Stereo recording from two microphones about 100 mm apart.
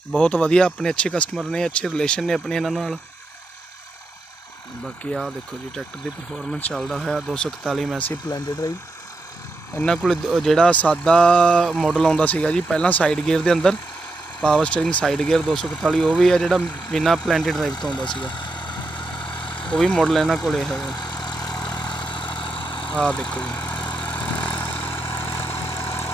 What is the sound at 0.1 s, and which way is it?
Speech, 10° left (ahead or behind).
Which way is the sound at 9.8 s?
5° left (ahead or behind).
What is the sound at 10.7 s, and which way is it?
Speech, 15° left (ahead or behind).